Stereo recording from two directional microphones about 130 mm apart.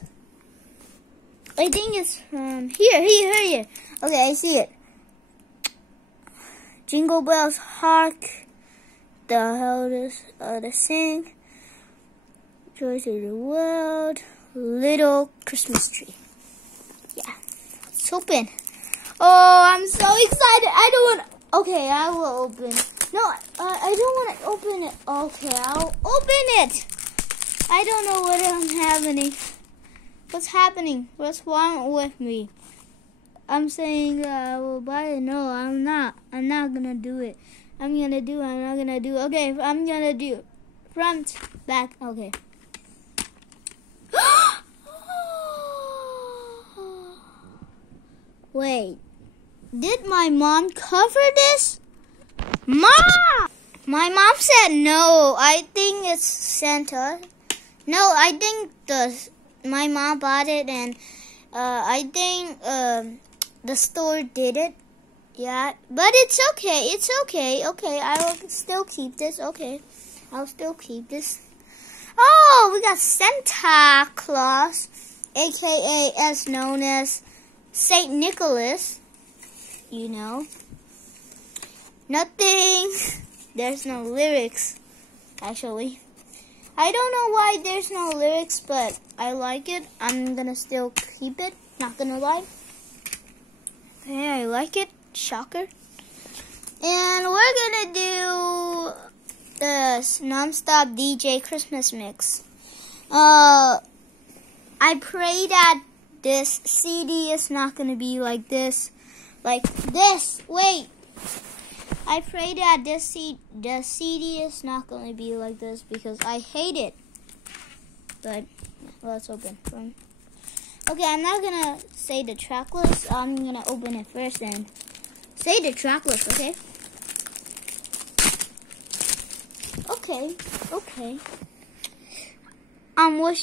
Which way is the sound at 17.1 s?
Centre (ahead or behind).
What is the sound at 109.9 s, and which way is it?
A child's voice, 35° left (ahead or behind).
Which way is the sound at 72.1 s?
5° left (ahead or behind).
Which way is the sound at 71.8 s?
20° left (ahead or behind).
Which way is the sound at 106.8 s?
15° left (ahead or behind).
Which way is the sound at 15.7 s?
20° left (ahead or behind).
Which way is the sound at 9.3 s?
15° left (ahead or behind).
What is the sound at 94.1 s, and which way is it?
Speech, 15° left (ahead or behind).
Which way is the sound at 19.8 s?
30° right (ahead or behind).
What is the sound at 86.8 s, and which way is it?
A child's voice, 10° left (ahead or behind).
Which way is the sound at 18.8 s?
20° left (ahead or behind).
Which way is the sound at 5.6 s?
15° left (ahead or behind).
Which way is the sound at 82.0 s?
10° left (ahead or behind).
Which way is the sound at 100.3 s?
25° left (ahead or behind).